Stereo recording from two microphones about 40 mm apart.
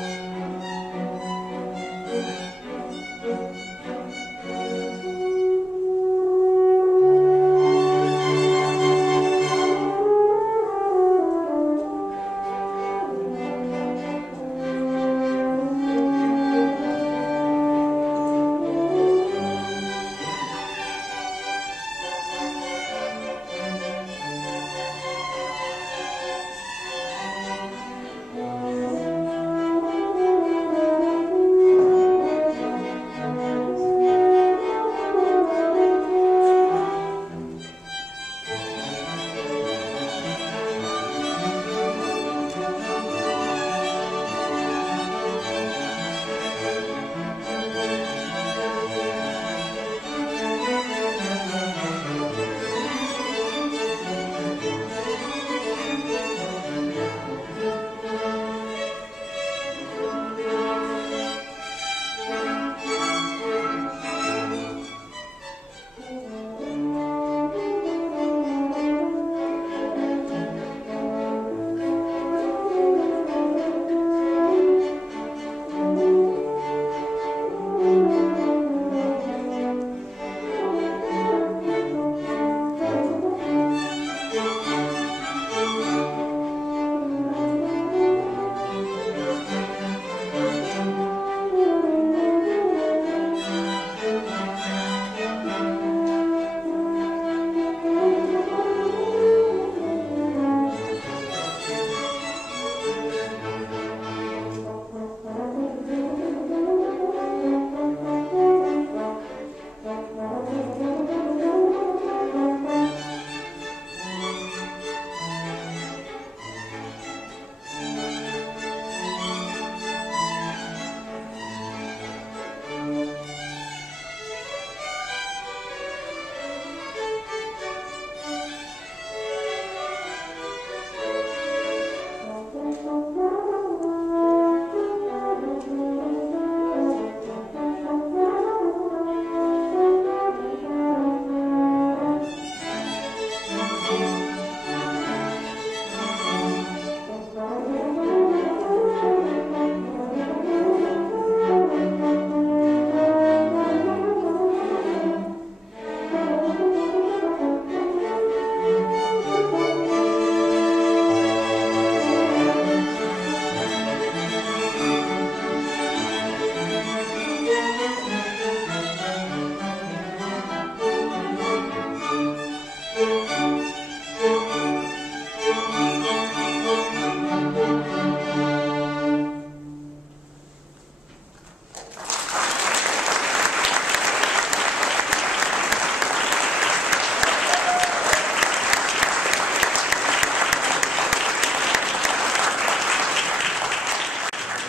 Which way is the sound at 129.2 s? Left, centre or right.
Centre.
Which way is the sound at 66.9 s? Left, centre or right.
Centre.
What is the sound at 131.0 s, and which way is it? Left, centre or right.
Music, centre.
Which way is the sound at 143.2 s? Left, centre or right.
Centre.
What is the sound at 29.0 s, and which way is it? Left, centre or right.
French horn, centre.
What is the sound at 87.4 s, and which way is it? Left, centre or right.
Music, centre.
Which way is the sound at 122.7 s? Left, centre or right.
Centre.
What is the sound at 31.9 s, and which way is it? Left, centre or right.
Music, centre.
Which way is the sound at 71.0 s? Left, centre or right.
Centre.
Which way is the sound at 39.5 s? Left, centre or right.
Centre.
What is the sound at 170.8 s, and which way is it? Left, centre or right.
Music, centre.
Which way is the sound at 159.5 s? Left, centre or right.
Centre.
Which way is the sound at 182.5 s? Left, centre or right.
Centre.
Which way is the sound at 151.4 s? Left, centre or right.
Centre.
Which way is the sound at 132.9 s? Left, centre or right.
Centre.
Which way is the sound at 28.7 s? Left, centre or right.
Centre.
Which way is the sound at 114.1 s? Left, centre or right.
Centre.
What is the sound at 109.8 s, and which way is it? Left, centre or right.
Brass instrument, centre.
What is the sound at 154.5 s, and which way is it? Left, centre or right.
Brass instrument, centre.